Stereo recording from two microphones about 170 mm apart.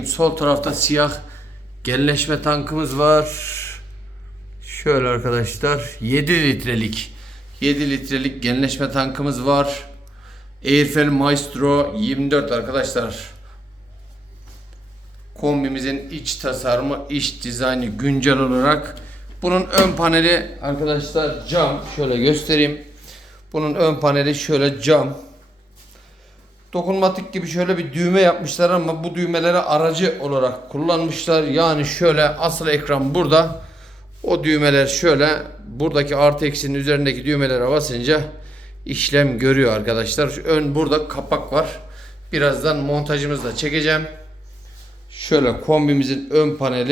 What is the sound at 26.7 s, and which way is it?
A man's voice, centre (ahead or behind).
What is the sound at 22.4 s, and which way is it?
A man's voice, 15° left (ahead or behind).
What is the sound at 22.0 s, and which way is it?
Speech, 35° left (ahead or behind).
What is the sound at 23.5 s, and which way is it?
Speech, centre (ahead or behind).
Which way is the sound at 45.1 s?
30° left (ahead or behind).